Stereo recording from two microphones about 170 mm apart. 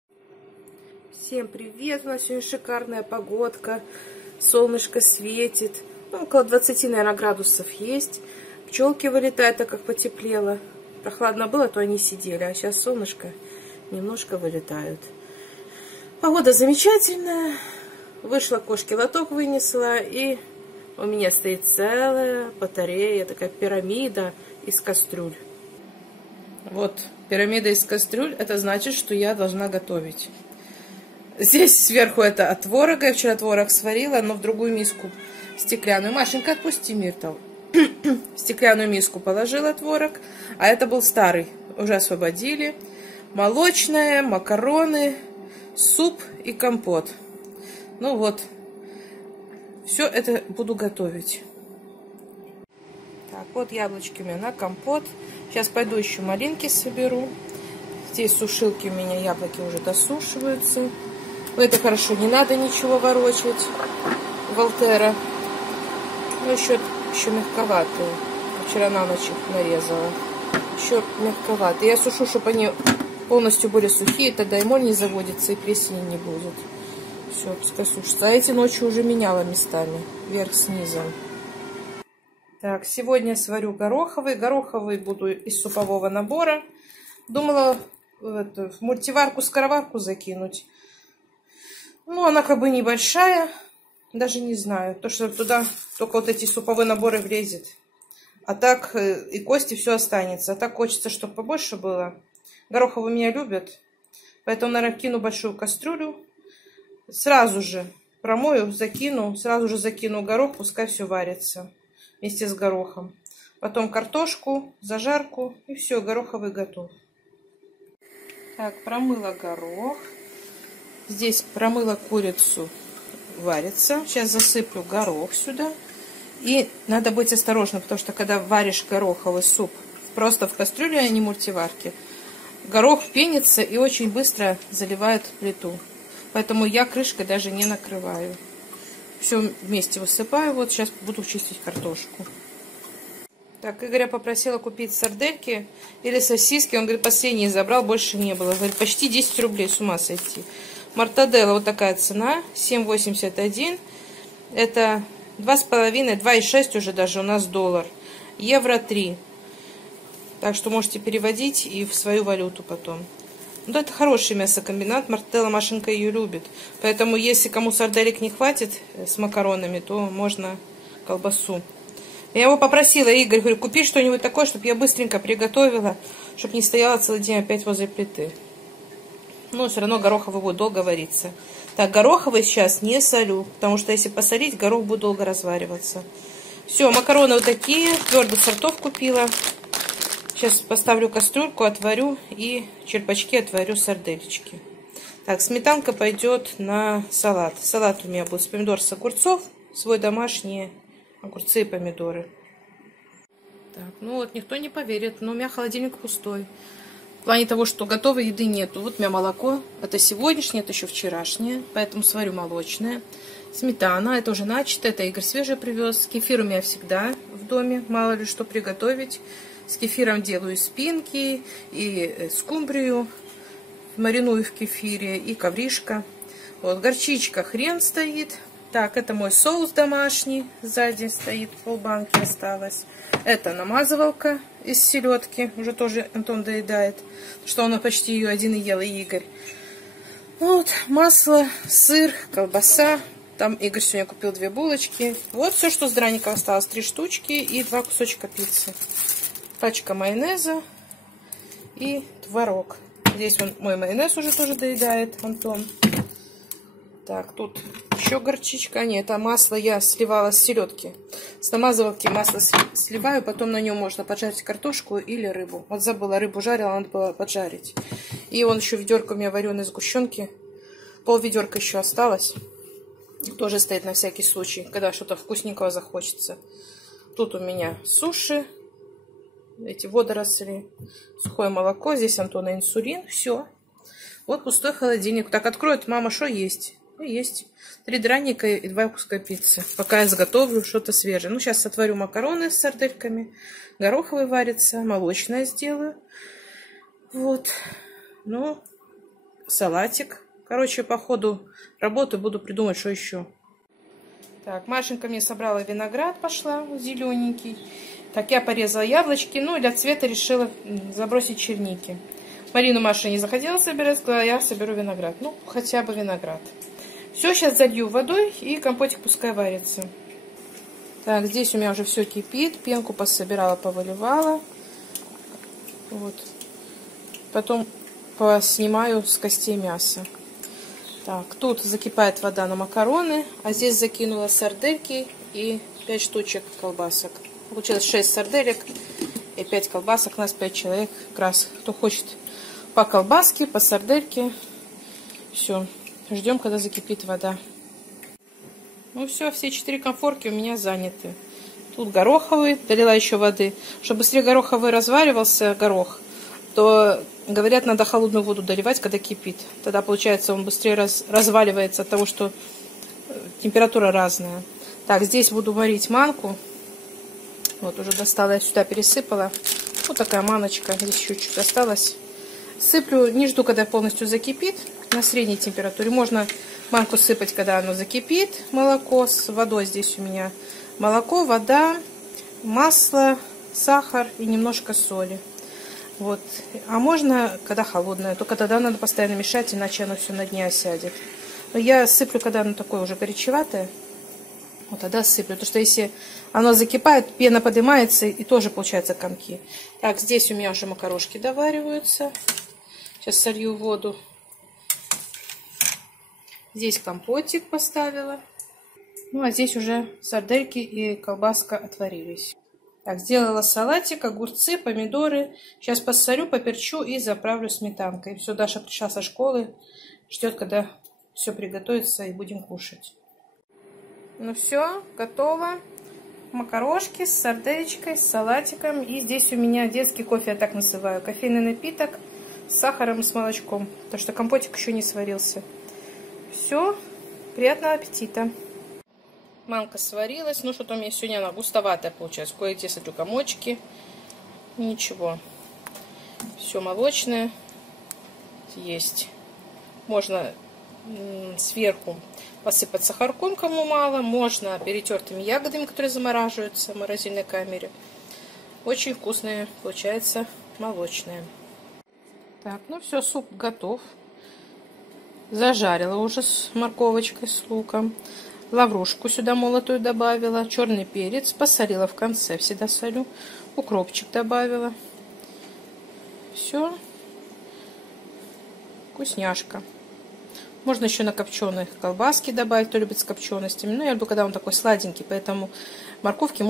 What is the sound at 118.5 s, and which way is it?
A woman's voice, 5° left (ahead or behind).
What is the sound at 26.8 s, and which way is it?
A woman's voice, 5° left (ahead or behind).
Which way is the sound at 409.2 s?
Centre (ahead or behind).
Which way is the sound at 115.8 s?
5° left (ahead or behind).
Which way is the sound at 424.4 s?
5° left (ahead or behind).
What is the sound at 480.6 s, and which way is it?
A woman's voice, centre (ahead or behind).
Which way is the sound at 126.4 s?
10° left (ahead or behind).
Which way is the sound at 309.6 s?
5° left (ahead or behind).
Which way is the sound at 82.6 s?
5° right (ahead or behind).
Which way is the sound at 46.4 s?
Centre (ahead or behind).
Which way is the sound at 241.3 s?
Centre (ahead or behind).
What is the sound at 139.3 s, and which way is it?
Speech, 15° left (ahead or behind).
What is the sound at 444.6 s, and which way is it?
A woman's voice, centre (ahead or behind).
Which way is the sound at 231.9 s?
15° left (ahead or behind).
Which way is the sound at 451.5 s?
5° left (ahead or behind).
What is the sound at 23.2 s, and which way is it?
A woman's voice, 10° left (ahead or behind).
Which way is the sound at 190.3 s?
10° right (ahead or behind).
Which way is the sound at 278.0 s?
10° left (ahead or behind).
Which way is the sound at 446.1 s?
Centre (ahead or behind).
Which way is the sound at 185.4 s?
10° right (ahead or behind).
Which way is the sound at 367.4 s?
5° left (ahead or behind).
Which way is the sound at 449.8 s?
5° left (ahead or behind).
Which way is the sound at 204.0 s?
Centre (ahead or behind).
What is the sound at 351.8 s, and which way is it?
A woman's voice, 10° left (ahead or behind).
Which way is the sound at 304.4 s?
5° left (ahead or behind).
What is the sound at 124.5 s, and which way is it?
A woman's voice, centre (ahead or behind).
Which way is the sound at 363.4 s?
10° left (ahead or behind).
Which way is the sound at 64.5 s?
10° right (ahead or behind).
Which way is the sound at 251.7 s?
Centre (ahead or behind).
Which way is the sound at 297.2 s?
10° right (ahead or behind).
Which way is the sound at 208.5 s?
Centre (ahead or behind).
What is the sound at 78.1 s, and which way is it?
Speech, 15° right (ahead or behind).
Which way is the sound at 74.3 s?
5° right (ahead or behind).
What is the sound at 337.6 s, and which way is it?
Speech, 5° left (ahead or behind).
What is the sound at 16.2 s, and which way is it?
A woman's voice, 15° left (ahead or behind).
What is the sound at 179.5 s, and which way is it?
A woman's voice, 10° right (ahead or behind).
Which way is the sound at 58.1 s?
Centre (ahead or behind).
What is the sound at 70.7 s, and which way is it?
Speech, 10° right (ahead or behind).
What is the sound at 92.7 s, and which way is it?
A woman's voice, centre (ahead or behind).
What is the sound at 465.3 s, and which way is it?
A woman's voice, 5° left (ahead or behind).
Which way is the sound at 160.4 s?
5° right (ahead or behind).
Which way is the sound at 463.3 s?
5° left (ahead or behind).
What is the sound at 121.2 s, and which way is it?
A woman's voice, 5° left (ahead or behind).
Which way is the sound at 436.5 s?
5° left (ahead or behind).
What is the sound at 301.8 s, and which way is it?
Speech, centre (ahead or behind).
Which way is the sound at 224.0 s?
Centre (ahead or behind).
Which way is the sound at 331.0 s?
Centre (ahead or behind).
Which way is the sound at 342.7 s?
15° left (ahead or behind).